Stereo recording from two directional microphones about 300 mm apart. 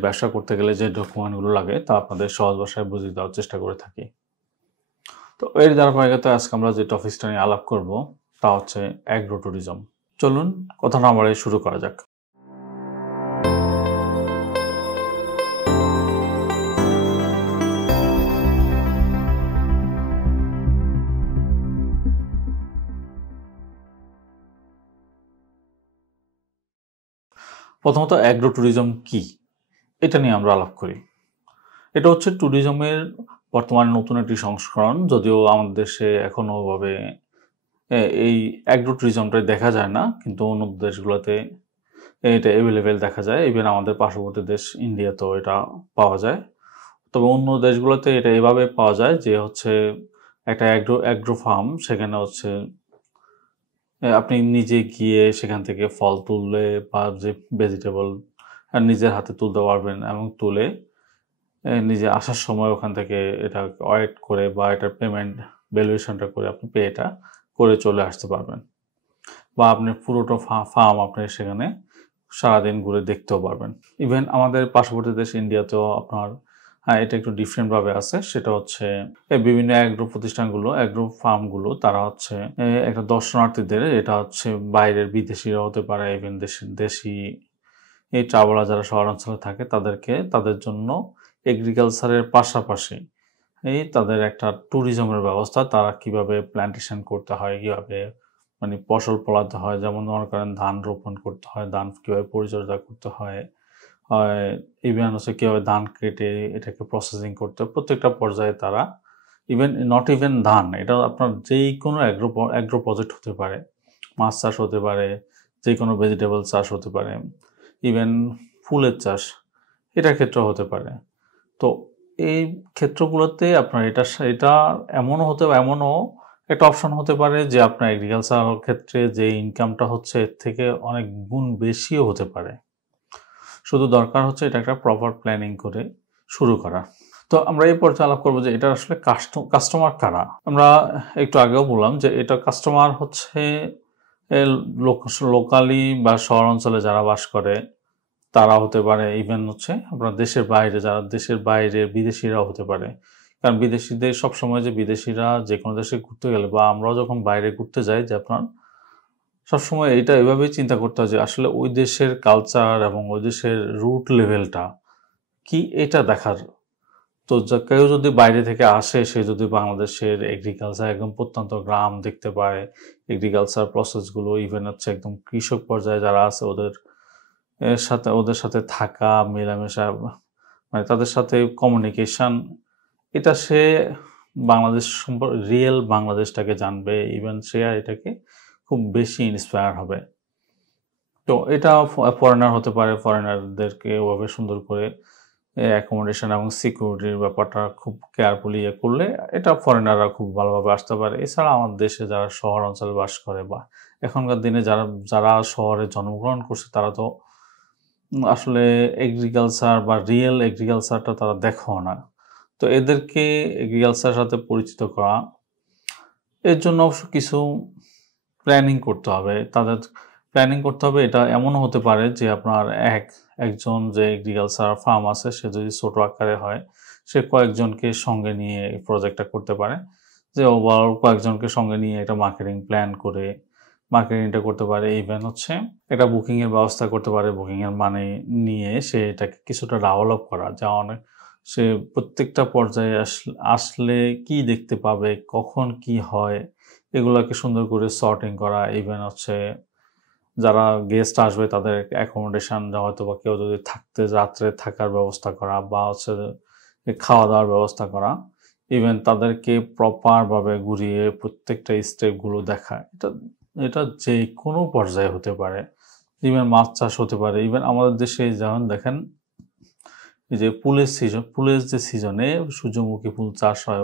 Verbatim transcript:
ব্যবসা করতে গেলে যে ডকুমেন্টগুলো লাগে তা আপনাদের সহজ ভাষায় বুঝিয়ে দেওয়ার চেষ্টা করে থাকি। তো এর ধারাবাহিকতায় আজকে আমরা যে টপিকটা নিয়ে আলাপ করব তা হচ্ছে অ্যাগ্রো ট্যুরিজম। চলুন কথা না বাড়িয়ে শুরু করা যাক। প্রথমত অ্যাগ্রো ট্যুরিজম কি এটা নিয়ে আমরা আলাপ করি। এটা হচ্ছে ট্যুরিজমের বর্তমানে নতুন একটি সংস্করণ, যদিও আমাদের দেশে এখনো ভাবে এই অ্যাগ্রো ট্যুরিজমটাই দেখা যায় না, কিন্তু অন্য দেশগুলোতে এটা অ্যাভেলেবেল দেখা যায়। ইভেন আমাদের পার্শ্ববর্তী দেশ ইন্ডিয়াতেও এটা পাওয়া যায়। তবে অন্য দেশগুলোতে এটা এভাবে পাওয়া যায় যে হচ্ছে একটা অ্যাগ্রো অ্যাগ্রো ফার্ম, সেখানে হচ্ছে আপনি নিজে গিয়ে সেখান থেকে ফল তুললে বা যে ভেজিটেবল নিজের হাতে তুলতে পারবেন এবং তুলে নিজে আসার সময় ওখান থেকে এটা ওয়েট করে বা এটার পেমেন্ট ভ্যালুয়েশনটা করে আপনি পেটা করে চলে আসতে পারবেন, বা আপনি পুরোটা ফার্ম আপনি সেখানে সারাদিন ঘুরে দেখতেও পারবেন। ইভেন আমাদের পার্শ্ববর্তী দেশ ইন্ডিয়াতেও আপনার হ্যাঁ এটা একটু ডিফারেন্টভাবে আছে। সেটা হচ্ছে বিভিন্ন অ্যাগ্রো প্রতিষ্ঠানগুলো অ্যাগ্রো ফার্মগুলো তারা হচ্ছে একটা দর্শনার্থীদের, এটা হচ্ছে বাইরের বিদেশিরা হতে পারে, ইভেন দেশি দেশি এই ট্রাভেলার যারা শহরাঞ্চলে থাকে তাদেরকে তাদের জন্য এগ্রিকালচারের পাশাপাশি এই তাদের একটা ট্যুরিজমের ব্যবস্থা, তারা কিভাবে প্ল্যান্টেশন করতে হয়, কিভাবে মানে ফসল ফলাতে হয়, যেমন মনে করেন ধান রোপণ করতে হয়, ধান কীভাবে পরিচর্যা করতে হয়, ইভেন হচ্ছে কীভাবে ধান কেটে এটাকে প্রসেসিং করতে হয়, প্রত্যেকটা পর্যায়ে তারা ইভেন নট ইভেন ধান, এটা আপনার যেই কোনো অ্যাগ্রো অ্যাগ্রো প্রজেক্ট হতে পারে, মাছ চাষ হতে পারে, যে কোনো ভেজিটেবল চাষ হতে পারে, ইভেন ফুলের চাষ এটার ক্ষেত্রেও হতে পারে। তো এই ক্ষেত্রগুলোতে আপনার এটা এটা এমনও হতে এমনও একটা অপশন হতে পারে যে আপনার এগ্রিকালচার ক্ষেত্রে যে ইনকামটা হচ্ছে এর থেকে অনেক গুণ বেশিও হতে পারে। শুধু দরকার হচ্ছে এটা একটা প্রপার প্ল্যানিং করে শুরু করা। তো আমরা এই পর্যায়ে আলাপ করবো যে এটা আসলে কাস্টমার কারা। আমরা একটু আগেও বললাম যে এটা কাস্টমার হচ্ছে লোকালি বা শহর অঞ্চলে যারা বাস করে তারা হতে পারে, ইভেন হচ্ছে আপনার দেশের বাইরে যারা দেশের বাইরে বিদেশিরাও হতে পারে। কারণ বিদেশিদের সবসময় যে বিদেশিরা যে কোনো দেশে ঘুরতে গেলে বা আমরাও যখন বাইরে ঘুরতে যাই যে আপনার সবসময় এইটা এভাবেই চিন্তা করতে হয় যে আসলে ওই দেশের কালচার এবং ওই দেশের রুট লেভেলটা কি এটা দেখার। তো কেউ যদি বাইরে থেকে আসে, সে যদি বাংলাদেশের এগ্রিকালচার একদম প্রত্যন্ত গ্রাম দেখতে পায়, এগ্রিকালচার প্রসেসগুলো ইভেন হচ্ছে একদম কৃষক পর্যায়ে যারা আছে ওদের এর সাথে ওদের সাথে থাকা, মেলামেশা, মানে তাদের সাথে কমিউনিকেশন, এটা সে বাংলাদেশ সম্পর্কে রিয়েল বাংলাদেশটাকে জানবে, ইভেন সে এটাকে খুব বেশি ইন্সপায়ার হবে। তো এটা ফরেনার হতে পারে, ফরেনারদেরকে ওভাবে সুন্দর করে অ্যাকোমোডেশন এবং সিকিউরিটির ব্যাপারটা খুব কেয়ারফুলি ইয়ে করলে এটা ফরেনাররা খুব ভালোভাবে আসতে পারে। এছাড়া আমাদের দেশে যারা শহর অঞ্চলে বাস করে বা এখনকার দিনে যারা যারা শহরে জন্মগ্রহণ করছে তারা তো আসলে এগ্রিকালচার বা রিয়েল এগ্রিকালচারটা তারা দেখো না। তো এদেরকে এগ্রিকালচারের সাথে পরিচিত করা, এর জন্য অবশ্য কিছু প্ল্যানিং করতে হবে। তাদের প্ল্যানিং করতে হবে। এটা এমনও হতে পারে যে আপনার এক একজন যে এগ্রিকালচার ফার্ম আছে সে যদি ছোট আকারে হয়, সে কয়েকজনকে সঙ্গে নিয়ে এই প্রজেক্টটা করতে পারে, যে ওভারঅল কয়েকজনকে সঙ্গে নিয়ে একটা মার্কেটিং প্ল্যান করে মার্কেটিংটা করতে পারে। ইভেন হচ্ছে একটা বুকিংয়ের ব্যবস্থা করতে পারে, বুকিংয়ের মানে নিয়ে সে এটাকে কিছুটা ডেভেলপ করা, যা অনেক সে প্রত্যেকটা পর্যায়ে আসলে আসলে কি দেখতে পাবে, কখন কি হয়, এগুলোকে সুন্দর করে সর্টিং করা। ইভেন হচ্ছে যারা গেস্ট আসবে তাদের অ্যাকোমোডেশন, হয়তো বা কেউ যদি থাকতে রাত্রে থাকার ব্যবস্থা করা বা হচ্ছে খাওয়া দাওয়ার ব্যবস্থা করা, ইভেন তাদেরকে প্রপারভাবে ঘুরিয়ে প্রত্যেকটা স্টেপগুলো দেখা। এটা এটা যে কোনো পর্যায়ে হতে পারে, ইভেন মাছ চাষ হতে পারে। ইভেন আমাদের দেশে যেমন দেখেন এই যে ফুলের সিজন, ফুলের যে সিজনে সূর্যমুখী ফুল চাষ হয়,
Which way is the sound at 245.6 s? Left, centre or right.
Centre.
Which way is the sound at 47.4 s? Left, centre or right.
Centre.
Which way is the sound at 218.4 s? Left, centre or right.
Centre.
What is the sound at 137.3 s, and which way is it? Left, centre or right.
Speech, centre.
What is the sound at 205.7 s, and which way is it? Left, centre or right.
Speech, centre.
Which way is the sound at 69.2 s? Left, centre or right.
Centre.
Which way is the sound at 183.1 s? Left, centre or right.
Centre.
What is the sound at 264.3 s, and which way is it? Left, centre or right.
Speech, centre.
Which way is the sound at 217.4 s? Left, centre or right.
Right.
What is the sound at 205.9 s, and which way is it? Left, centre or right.
Speech, right.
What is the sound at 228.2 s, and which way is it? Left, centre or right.
Speech, centre.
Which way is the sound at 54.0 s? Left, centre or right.
Centre.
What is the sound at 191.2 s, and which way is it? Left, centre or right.
Speech, centre.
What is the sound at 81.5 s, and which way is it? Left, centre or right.
Speech, right.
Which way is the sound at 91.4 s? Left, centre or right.
Centre.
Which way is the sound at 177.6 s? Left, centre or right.
Centre.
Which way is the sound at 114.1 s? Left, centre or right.
Centre.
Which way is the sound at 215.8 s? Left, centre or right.
Centre.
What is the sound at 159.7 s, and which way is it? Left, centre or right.
Speech, centre.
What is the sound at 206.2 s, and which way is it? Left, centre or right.
Speech, centre.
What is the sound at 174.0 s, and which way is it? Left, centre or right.
Speech, right.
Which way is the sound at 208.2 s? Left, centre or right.
Centre.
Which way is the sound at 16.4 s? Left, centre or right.
Centre.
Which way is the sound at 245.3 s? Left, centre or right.
Right.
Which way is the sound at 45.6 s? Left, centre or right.
Centre.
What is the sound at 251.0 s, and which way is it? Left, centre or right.
Speech, centre.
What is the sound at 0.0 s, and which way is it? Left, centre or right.
Speech, centre.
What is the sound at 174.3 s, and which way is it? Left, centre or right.
Speech, centre.